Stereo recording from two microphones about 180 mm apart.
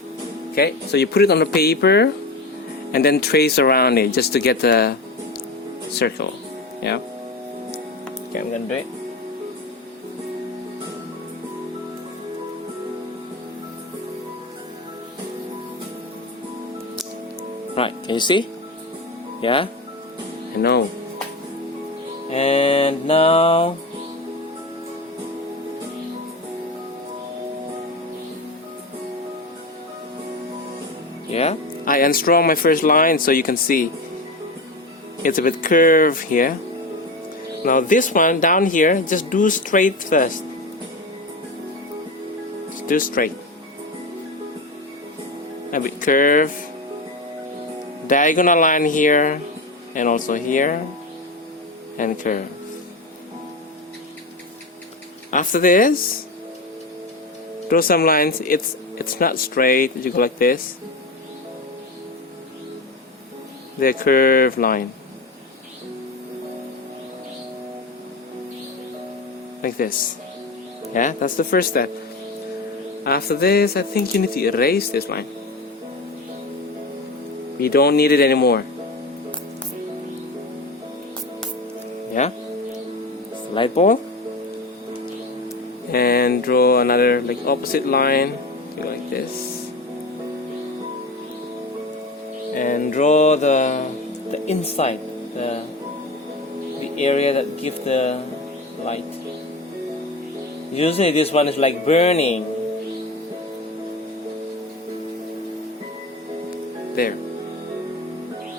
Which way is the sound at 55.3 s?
45° left (ahead or behind).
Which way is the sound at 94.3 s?
35° left (ahead or behind).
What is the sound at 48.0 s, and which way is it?
Speech, 45° left (ahead or behind).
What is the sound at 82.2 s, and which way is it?
Music, 45° left (ahead or behind).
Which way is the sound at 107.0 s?
55° left (ahead or behind).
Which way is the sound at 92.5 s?
50° left (ahead or behind).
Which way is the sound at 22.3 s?
35° left (ahead or behind).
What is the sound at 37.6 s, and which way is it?
Speech, 50° left (ahead or behind).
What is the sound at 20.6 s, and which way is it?
Speech, 65° left (ahead or behind).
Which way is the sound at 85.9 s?
55° left (ahead or behind).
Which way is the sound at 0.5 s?
65° left (ahead or behind).